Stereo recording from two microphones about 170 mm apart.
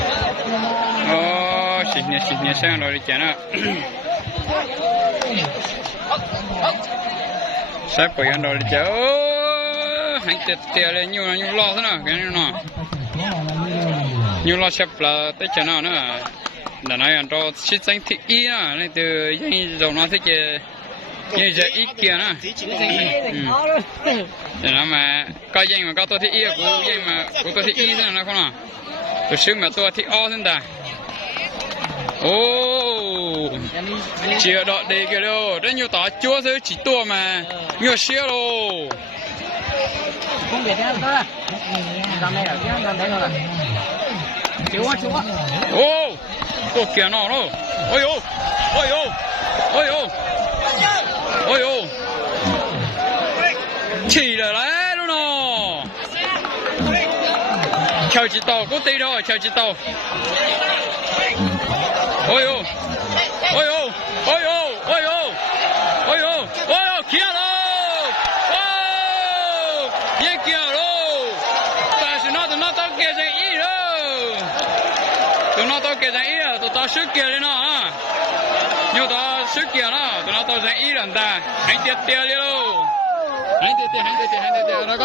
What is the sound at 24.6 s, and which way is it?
A man's voice, 5° right (ahead or behind).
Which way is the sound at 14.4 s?
5° right (ahead or behind).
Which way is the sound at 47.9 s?
Centre (ahead or behind).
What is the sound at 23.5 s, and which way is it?
A man's voice, 50° left (ahead or behind).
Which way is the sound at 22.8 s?
40° left (ahead or behind).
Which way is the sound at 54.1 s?
Centre (ahead or behind).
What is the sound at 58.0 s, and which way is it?
A man's voice, centre (ahead or behind).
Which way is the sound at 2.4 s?
10° right (ahead or behind).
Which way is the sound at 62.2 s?
Centre (ahead or behind).